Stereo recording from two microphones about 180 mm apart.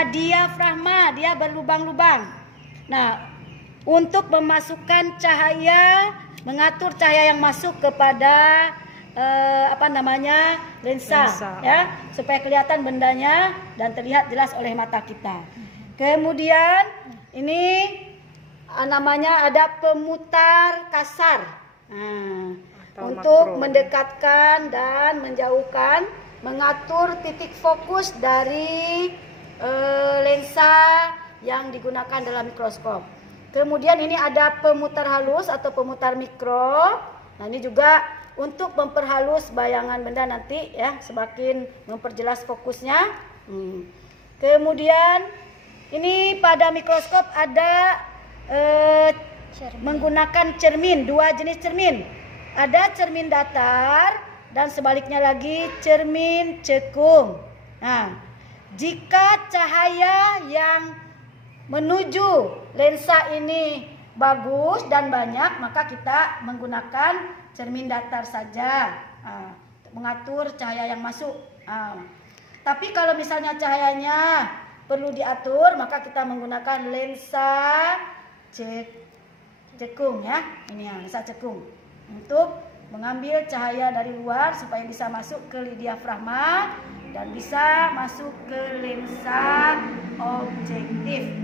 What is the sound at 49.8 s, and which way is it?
A woman's voice, 40° left (ahead or behind).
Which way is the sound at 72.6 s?
15° left (ahead or behind).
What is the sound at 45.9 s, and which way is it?
A woman's voice, 30° left (ahead or behind).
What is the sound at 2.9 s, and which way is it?
A woman's voice, 35° left (ahead or behind).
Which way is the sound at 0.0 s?
35° left (ahead or behind).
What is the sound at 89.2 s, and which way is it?
A woman's voice, 15° left (ahead or behind).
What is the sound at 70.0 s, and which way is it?
A woman's voice, 15° left (ahead or behind).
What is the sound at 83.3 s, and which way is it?
A woman's voice, 20° left (ahead or behind).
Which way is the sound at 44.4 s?
25° left (ahead or behind).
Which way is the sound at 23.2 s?
35° left (ahead or behind).